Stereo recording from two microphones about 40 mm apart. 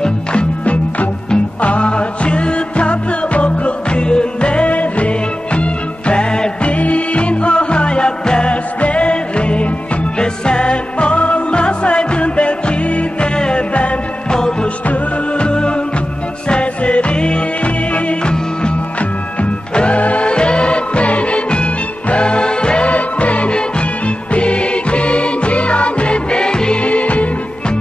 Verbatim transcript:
Acı tatlı okul günleri, verdiğin o hayat dersleri ve sen olmasaydın belki de ben olmuştum serseri. Öğretmenim, öğretmenim, ikinci annem benim.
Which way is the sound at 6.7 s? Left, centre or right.
Left.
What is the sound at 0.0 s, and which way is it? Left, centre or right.
Music, left.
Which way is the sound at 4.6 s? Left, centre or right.
Left.